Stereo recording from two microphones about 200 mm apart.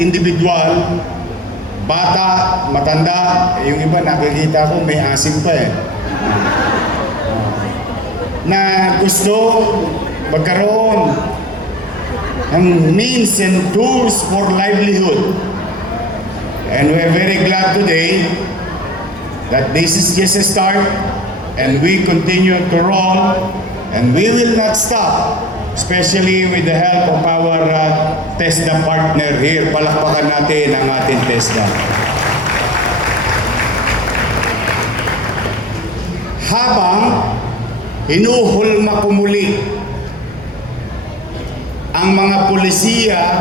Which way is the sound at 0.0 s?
45° right (ahead or behind).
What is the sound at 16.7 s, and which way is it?
A man's voice, 45° right (ahead or behind).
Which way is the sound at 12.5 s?
45° right (ahead or behind).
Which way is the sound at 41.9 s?
45° right (ahead or behind).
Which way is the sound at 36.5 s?
40° right (ahead or behind).